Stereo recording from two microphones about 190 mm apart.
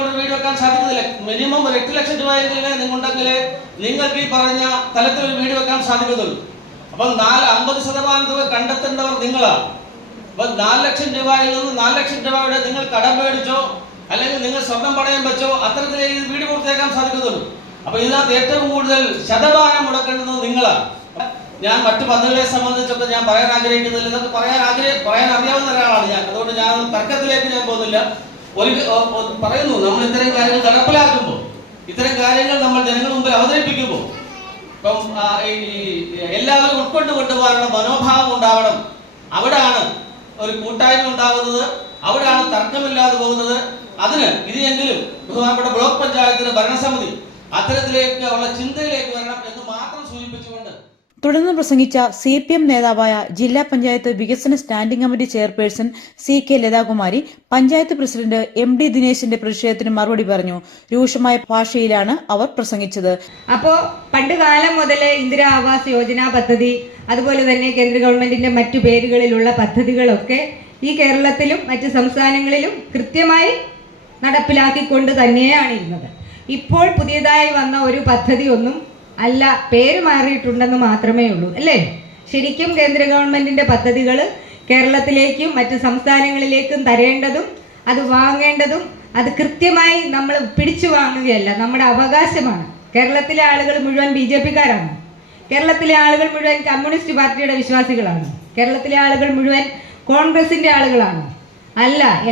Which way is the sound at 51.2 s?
20° left (ahead or behind).